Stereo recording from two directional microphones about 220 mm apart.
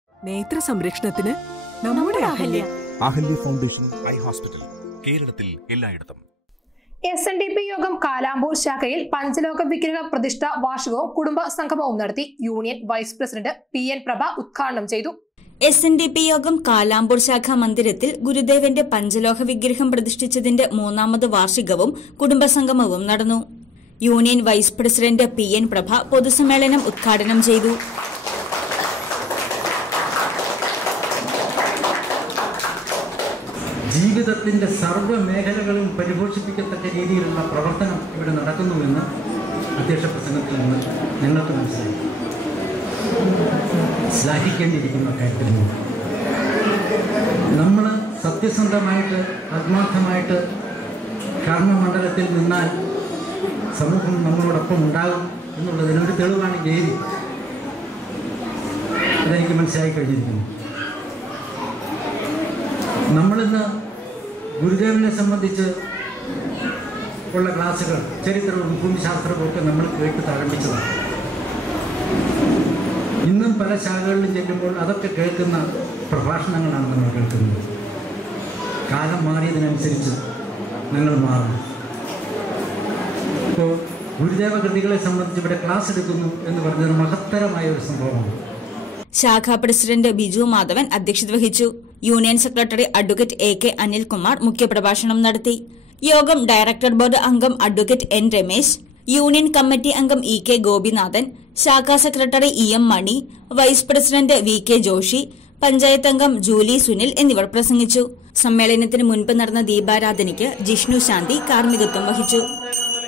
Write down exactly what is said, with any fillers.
നേത്ര സംരക്ഷണത്തിന് നമ്മുടെ Ahalya. Ahalya foundation eye hospital, കേരളത്തിൽ എല്ലായിടത്തും. എസ് എൻ ഡി പി യോഗം കാലാമ്പൂർ ശാഖയിൽ പഞ്ചലോക വിഗ്രഹ പ്രതിഷ്ഠ വാർഷികവും കുടുംബ സംഗമവും നടത്തി. Union vice president P N പ്രഭ ഉദ്ഘാടനം ചെയ്തു. എസ് എൻ ഡി പി യോഗം കാലാമ്പൂർ ശാഖാ മന്ദിരത്തിൽ ഗുരുദേവന്റെ പഞ്ചലോഹ വിഗ്രഹം പ്രതിഷ്ഠിച്ചതിന്റെ മൂന്നാമത് വാർഷികവും കുടുംബസംഗമവും നടന്നു. Union vice president P N പ്രഭ പൊതുസമ്മേളനം ഉദ്ഘാടനം ചെയ്തു. ജീവിതത്തിന്റെ സർവ്വ മേഖലകളും പരിപോഷിപ്പിക്കത്തക്ക രീതിയിലുള്ള പ്രവർത്തനം ഇവിടെ നടക്കുന്നുവെന്ന് അധ്യക്ഷ പ്രസംഗത്തിൽ നിന്ന് ഞങ്ങൾക്ക് മനസ്സിലായി. ശ്ലാഘിക്കേണ്ടിയിരിക്കുന്ന കാര്യത്തിൽ നമ്മൾ സത്യസന്ധമായിട്ട് ആത്മാർത്ഥമായിട്ട് കർമ്മമണ്ഡലത്തിൽ നിന്നാൽ സമൂഹം നമ്മളോടൊപ്പം ഉണ്ടാകും എന്നുള്ളതിനൊരു തെളിവാണ് ജയിലി. അതെനിക്ക് മനസ്സിലായി കഴിഞ്ഞിരിക്കുന്നു. നമ്മളിന്ന് ഗുരുദേവനെ സംബന്ധിച്ച് ഉള്ള ക്ലാസ്സുകൾ ചരിത്രവും ഭൂമിശാസ്ത്രവും ഒക്കെ നമ്മൾ കേട്ട് താരംഭിച്ചതാണ്. ഇന്നും പല ശാഖകളിലും ചെല്ലുമ്പോൾ അതൊക്കെ കേൾക്കുന്ന പ്രഭാഷണങ്ങളാണ് നമ്മൾ കേൾക്കുന്നത്. കാലം മാറിയതിനനുസരിച്ച് ഞങ്ങൾ മാറും. ഇപ്പോൾ ഗുരുദേവ കൃതികളെ സംബന്ധിച്ച് ഇവിടെ ക്ലാസ് എടുക്കുന്നു എന്ന് പറഞ്ഞത് മഹത്തരമായ ഒരു സംഭവമാണ്. ശാഖാ പ്രസിഡന്റ് ബിജു മാധവൻ അധ്യക്ഷത വഹിച്ചു. Union secretary advocate A K Anilkumar മുഖ്യപ്രഭാഷണം നടത്തി. യോഗം ഡയറക്ടർ ബോർഡ് അംഗം advocate N Ramesh, union committee അംഗം ഇ കെ ഗോപിനാഥൻ, ശാഖാ സെക്രട്ടറി ഇ എം മണി, vice president V K Joshi, panchayat അംഗം ജൂലി സുനിൽ എന്നിവർ പ്രസംഗിച്ചു. സമ്മേളനത്തിന് മുൻപ് നടന്ന ദീപാരാധനയ്ക്ക് ജിഷ്ണു ശാന്തി കാർമ്മികത്വം വഹിച്ചു.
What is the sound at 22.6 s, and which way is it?
A woman's voice, 30° left (ahead or behind).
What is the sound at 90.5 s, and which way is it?
A woman's voice, 30° left (ahead or behind).